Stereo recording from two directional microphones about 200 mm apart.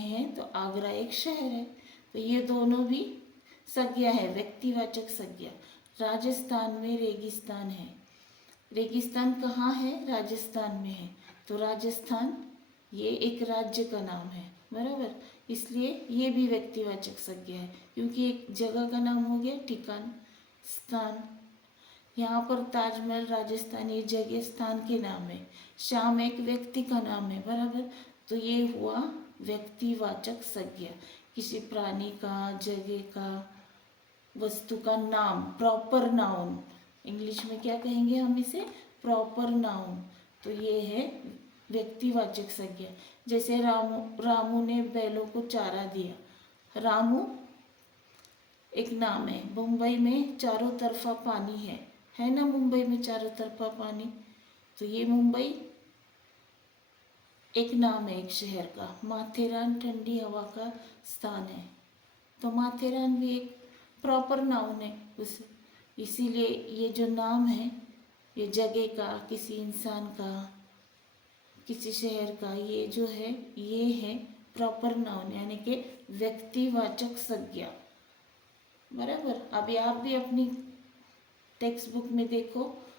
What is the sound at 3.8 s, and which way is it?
A woman's voice, 55° left (ahead or behind).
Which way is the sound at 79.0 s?
55° left (ahead or behind).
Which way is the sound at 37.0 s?
60° left (ahead or behind).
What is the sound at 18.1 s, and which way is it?
A woman's voice, 60° left (ahead or behind).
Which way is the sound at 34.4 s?
55° left (ahead or behind).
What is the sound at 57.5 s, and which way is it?
A woman's voice, 55° left (ahead or behind).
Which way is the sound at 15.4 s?
55° left (ahead or behind).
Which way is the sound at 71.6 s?
55° left (ahead or behind).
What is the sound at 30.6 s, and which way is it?
A woman's voice, 60° left (ahead or behind).